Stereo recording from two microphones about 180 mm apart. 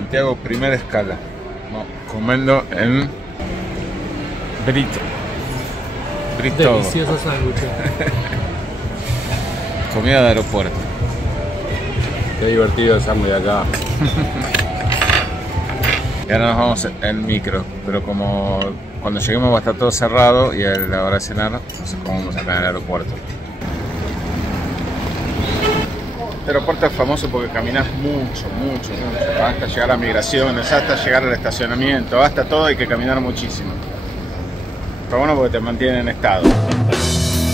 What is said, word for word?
Santiago primera escala. Vamos comiendo en Brito. Brito. Delicioso sándwich. Comida de aeropuerto. Qué divertido el sándwich acá. Y ahora nos vamos en micro, pero como cuando lleguemos va a estar todo cerrado y a la hora de cenar, entonces comemos acá en el aeropuerto. El aeropuerto es famoso porque caminas mucho, mucho, mucho, hasta llegar a migraciones, hasta llegar al estacionamiento, hasta todo hay que caminar muchísimo. Pero bueno, porque te mantiene en estado.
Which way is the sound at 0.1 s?
5° right (ahead or behind).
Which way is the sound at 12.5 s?
30° left (ahead or behind).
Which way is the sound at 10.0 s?
5° right (ahead or behind).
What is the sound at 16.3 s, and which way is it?
Speech, centre (ahead or behind).